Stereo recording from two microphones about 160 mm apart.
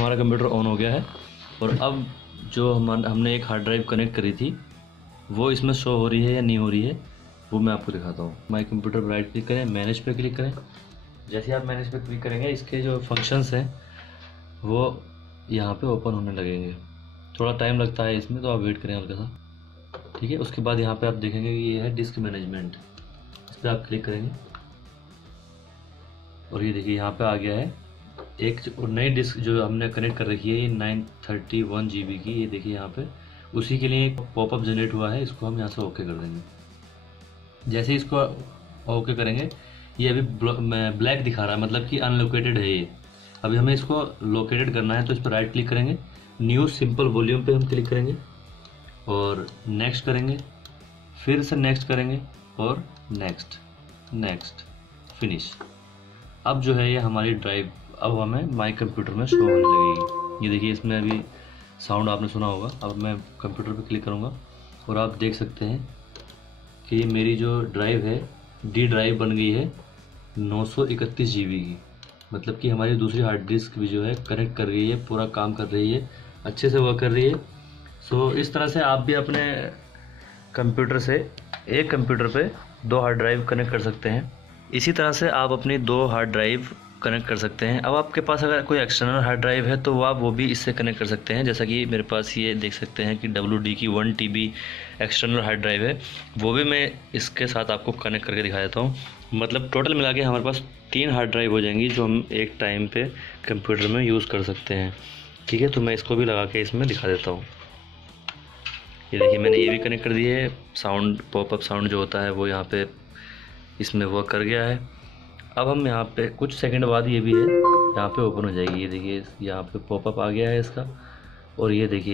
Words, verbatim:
हमारा computer on हो गया है और अब जो हम हमने एक हार्ड ड्राइव कनेक्ट करी थी वो इसमें शो हो रही है या नहीं हो रही है वो मैं आपको दिखाता हूँ। माई कंप्यूटर पर राइट क्लिक करें, मैनेज पे क्लिक करें। जैसे आप मैनेज पे क्लिक करेंगे इसके जो फंक्शंस हैं वो यहाँ पे ओपन होने लगेंगे। थोड़ा टाइम लगता है इसमें, तो आप वेट करें हल्का सा, ठीक है। उसके बाद यहाँ पे आप देखेंगे कि ये है डिस्क मैनेजमेंट, इस पर आप क्लिक करेंगे और ये देखिए यहाँ पे आ गया है एक नई डिस्क जो हमने कनेक्ट कर रखी है, ये nine thirty one G B की। ये देखिए यहाँ पे उसी के लिए एक पॉपअप जनरेट हुआ है, इसको हम यहाँ से ओके कर देंगे। जैसे इसको ओके करेंगे ये अभी ब्लैक दिखा रहा है, मतलब कि अनलोकेटेड है ये। अभी हमें इसको लोकेटेड करना है, तो इस पर राइट क्लिक करेंगे, न्यू सिंपल वॉल्यूम पे हम क्लिक करेंगे और नेक्स्ट करेंगे, फिर से नेक्स्ट करेंगे और नेक्स्ट नेक्स्ट फिनिश। अब जो है ये हमारी ड्राइव अब हमें माई कंप्यूटर में शो होने लगेगी। ये देखिए इसमें अभी साउंड आपने सुना होगा। अब मैं कंप्यूटर पे क्लिक करूँगा और आप देख सकते हैं कि ये मेरी जो ड्राइव है डी ड्राइव बन गई है नौ सौ इकतीस जी बी की। मतलब कि हमारी दूसरी हार्ड डिस्क भी जो है कनेक्ट कर रही है, पूरा काम कर रही है, अच्छे से वर्क कर रही है। सो इस तरह से आप भी अपने कंप्यूटर से एक कंप्यूटर पे दो हार्ड ड्राइव कनेक्ट कर सकते हैं। इसी तरह से आप अपनी दो हार्ड ड्राइव कनेक्ट कर सकते हैं। अब आपके पास अगर कोई एक्सटर्नल हार्ड ड्राइव है तो वो आप वो भी इससे कनेक्ट कर सकते हैं। जैसा कि मेरे पास ये देख सकते हैं कि डब्ल्यू डी की one T B external hard drive है, वो भी मैं इसके साथ आपको कनेक्ट करके दिखा देता हूँ। मतलब टोटल मिला के हमारे पास तीन हार्ड ड्राइव हो जाएंगी जो हम एक टाइम पे कंप्यूटर में यूज़ कर सकते हैं, ठीक है। तो मैं इसको भी लगा के इसमें दिखा देता हूँ। ये देखिए मैंने ये भी कनेक्ट कर दिए, साउंड पॉपअप साउंड जो होता है वो यहाँ पे इसमें वर्क कर गया है। अब हम यहाँ पे कुछ सेकंड बाद ये भी है यहाँ पे ओपन हो जाएगी। ये देखिए यहाँ पे पॉपअप आ गया है इसका, और ये देखिए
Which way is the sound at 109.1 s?
5° right (ahead or behind).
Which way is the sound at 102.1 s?
10° right (ahead or behind).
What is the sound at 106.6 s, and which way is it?
Speech, 5° right (ahead or behind).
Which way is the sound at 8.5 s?
45° left (ahead or behind).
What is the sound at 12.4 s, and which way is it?
Speech, 40° left (ahead or behind).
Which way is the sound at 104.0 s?
25° right (ahead or behind).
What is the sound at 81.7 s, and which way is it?
Speech, 10° left (ahead or behind).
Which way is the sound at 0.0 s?
45° left (ahead or behind).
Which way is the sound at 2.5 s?
30° left (ahead or behind).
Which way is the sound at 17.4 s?
40° left (ahead or behind).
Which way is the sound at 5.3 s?
35° left (ahead or behind).